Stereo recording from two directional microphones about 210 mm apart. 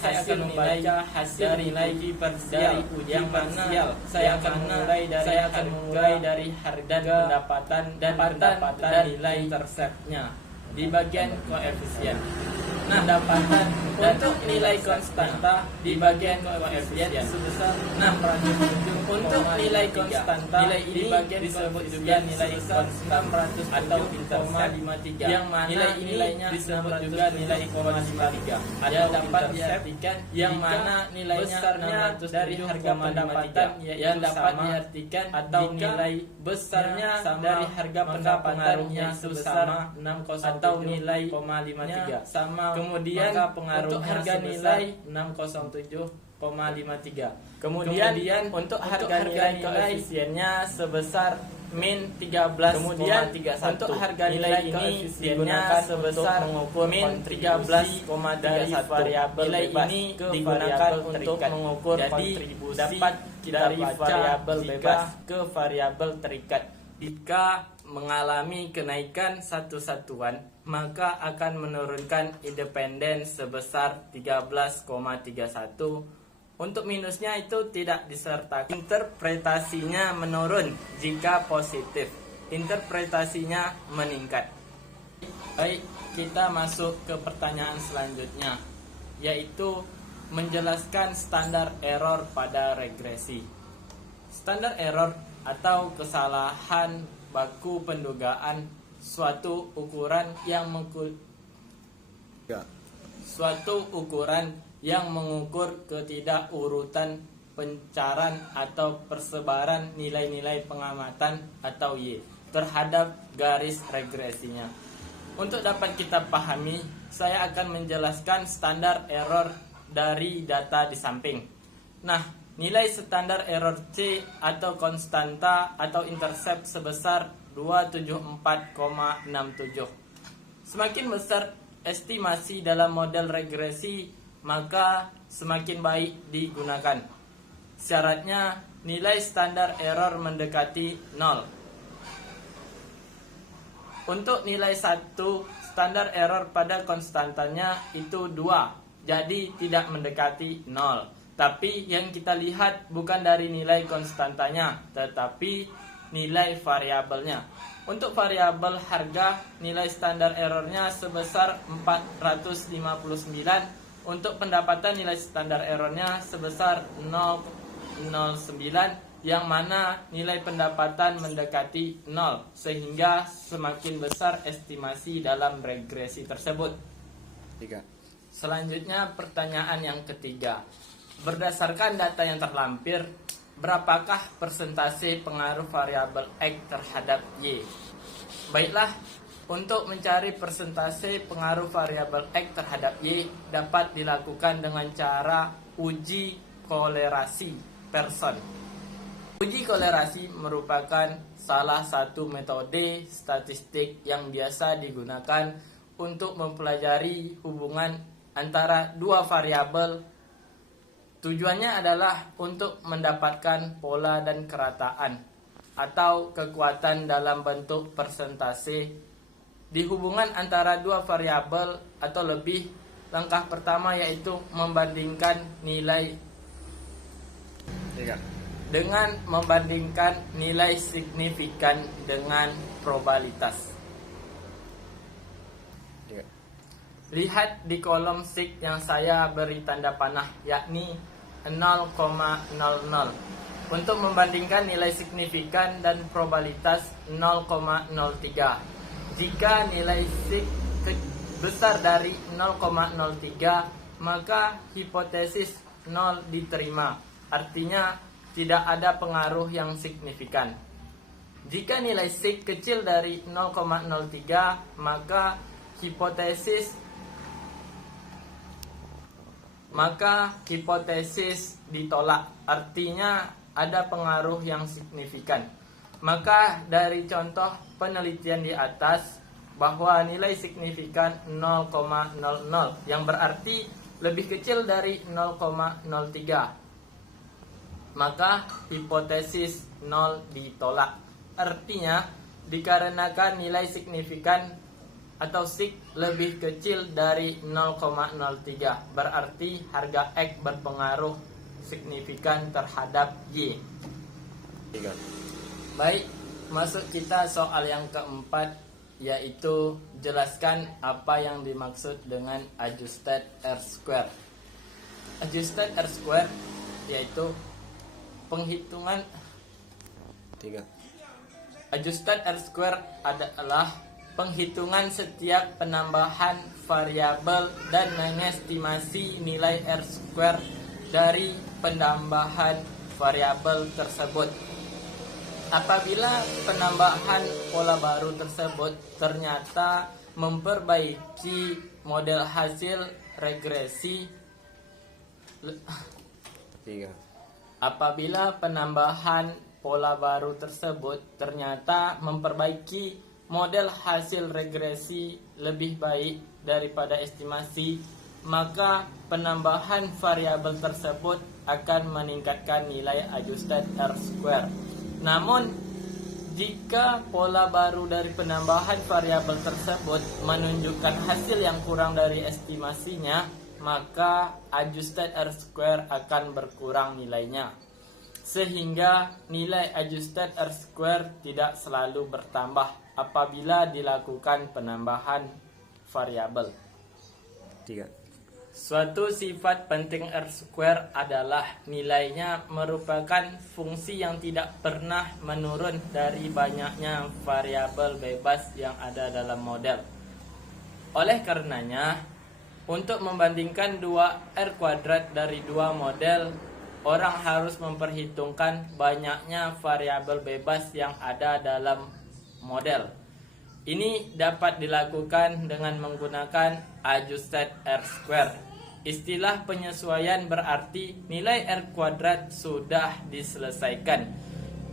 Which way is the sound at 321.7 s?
15° left (ahead or behind).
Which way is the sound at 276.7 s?
15° left (ahead or behind).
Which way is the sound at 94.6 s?
15° left (ahead or behind).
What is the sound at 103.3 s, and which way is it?
A man's voice, 15° left (ahead or behind).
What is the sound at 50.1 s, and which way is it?
Speech, 10° left (ahead or behind).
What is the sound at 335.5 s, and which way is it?
A man's voice, 15° left (ahead or behind).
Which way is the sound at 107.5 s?
15° left (ahead or behind).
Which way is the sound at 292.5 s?
15° left (ahead or behind).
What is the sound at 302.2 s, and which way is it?
Speech, 15° left (ahead or behind).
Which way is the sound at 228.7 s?
15° left (ahead or behind).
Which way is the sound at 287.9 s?
15° left (ahead or behind).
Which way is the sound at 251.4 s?
15° left (ahead or behind).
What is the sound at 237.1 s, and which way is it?
Speech, 15° left (ahead or behind).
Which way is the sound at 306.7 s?
15° left (ahead or behind).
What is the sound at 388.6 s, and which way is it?
A man's voice, 5° left (ahead or behind).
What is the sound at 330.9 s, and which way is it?
A man's voice, 15° left (ahead or behind).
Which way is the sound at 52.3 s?
10° left (ahead or behind).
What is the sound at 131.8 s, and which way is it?
Speech, 15° left (ahead or behind).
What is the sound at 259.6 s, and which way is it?
A woman's voice, 15° left (ahead or behind).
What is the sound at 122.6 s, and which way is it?
Speech, 15° left (ahead or behind).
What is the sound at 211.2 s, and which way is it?
Speech, 15° left (ahead or behind).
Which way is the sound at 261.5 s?
10° left (ahead or behind).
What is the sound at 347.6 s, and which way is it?
A man's voice, 15° left (ahead or behind).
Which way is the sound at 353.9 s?
15° left (ahead or behind).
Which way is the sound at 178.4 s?
15° left (ahead or behind).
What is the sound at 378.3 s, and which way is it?
Speech, 15° left (ahead or behind).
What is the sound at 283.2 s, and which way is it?
Speech, 15° left (ahead or behind).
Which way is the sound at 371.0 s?
15° left (ahead or behind).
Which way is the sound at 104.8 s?
15° left (ahead or behind).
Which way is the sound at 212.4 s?
15° left (ahead or behind).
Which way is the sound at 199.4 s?
15° left (ahead or behind).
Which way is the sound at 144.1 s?
15° left (ahead or behind).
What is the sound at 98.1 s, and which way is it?
A man's voice, 15° left (ahead or behind).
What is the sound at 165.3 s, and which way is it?
A man's voice, 15° left (ahead or behind).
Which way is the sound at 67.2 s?
10° left (ahead or behind).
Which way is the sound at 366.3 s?
15° left (ahead or behind).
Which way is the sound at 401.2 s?
Centre (ahead or behind).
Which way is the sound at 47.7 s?
10° left (ahead or behind).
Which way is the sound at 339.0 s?
15° left (ahead or behind).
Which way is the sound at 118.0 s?
15° left (ahead or behind).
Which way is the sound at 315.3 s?
15° left (ahead or behind).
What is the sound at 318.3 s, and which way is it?
Speech, 15° left (ahead or behind).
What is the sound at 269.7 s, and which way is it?
A woman's voice, 15° left (ahead or behind).